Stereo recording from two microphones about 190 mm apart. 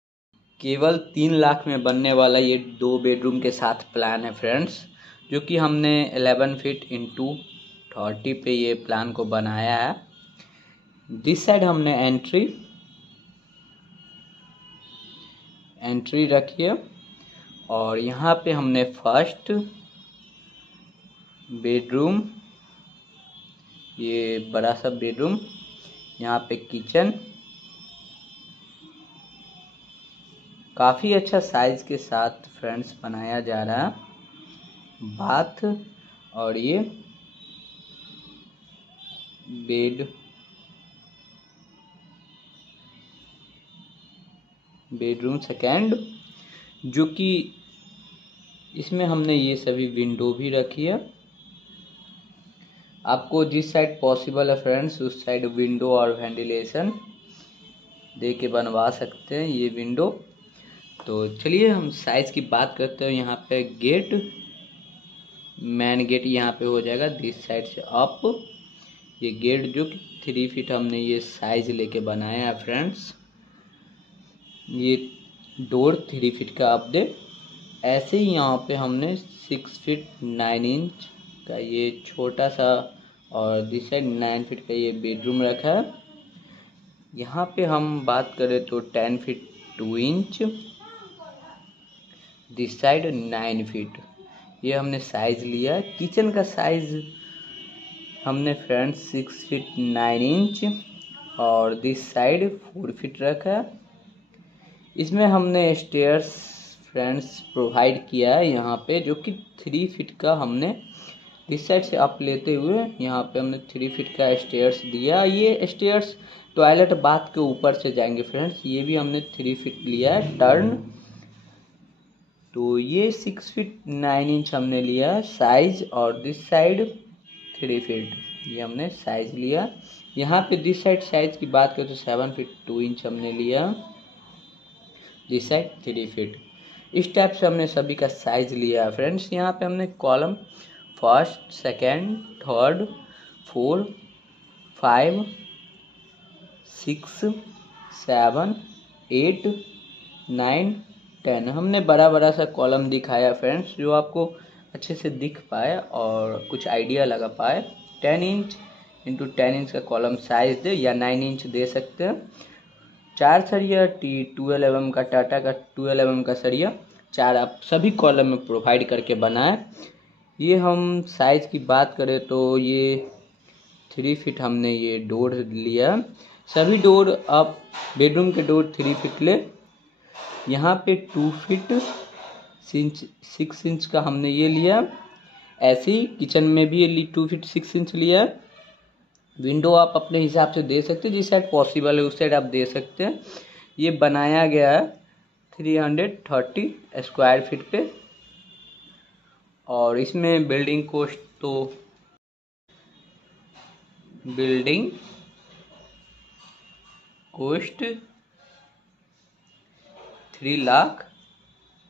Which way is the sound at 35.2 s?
10° left (ahead or behind).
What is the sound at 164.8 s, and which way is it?
Speech, 10° left (ahead or behind).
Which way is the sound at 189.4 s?
20° left (ahead or behind).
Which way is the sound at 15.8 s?
25° left (ahead or behind).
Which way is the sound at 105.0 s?
20° left (ahead or behind).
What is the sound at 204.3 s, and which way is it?
A man's voice, centre (ahead or behind).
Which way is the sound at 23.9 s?
10° left (ahead or behind).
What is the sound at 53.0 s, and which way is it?
Speech, 20° left (ahead or behind).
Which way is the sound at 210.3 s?
10° left (ahead or behind).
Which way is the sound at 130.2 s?
25° left (ahead or behind).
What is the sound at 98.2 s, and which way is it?
Speech, 10° left (ahead or behind).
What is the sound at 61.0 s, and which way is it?
Speech, 30° left (ahead or behind).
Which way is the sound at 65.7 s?
40° left (ahead or behind).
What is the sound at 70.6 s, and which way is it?
Speech, 35° left (ahead or behind).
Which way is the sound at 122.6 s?
15° left (ahead or behind).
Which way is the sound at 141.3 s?
Centre (ahead or behind).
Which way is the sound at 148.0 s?
20° left (ahead or behind).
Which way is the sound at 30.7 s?
10° left (ahead or behind).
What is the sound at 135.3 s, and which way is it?
Speech, 25° left (ahead or behind).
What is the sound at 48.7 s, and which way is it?
Speech, 25° left (ahead or behind).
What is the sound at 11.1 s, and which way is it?
Speech, 25° left (ahead or behind).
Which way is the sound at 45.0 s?
25° left (ahead or behind).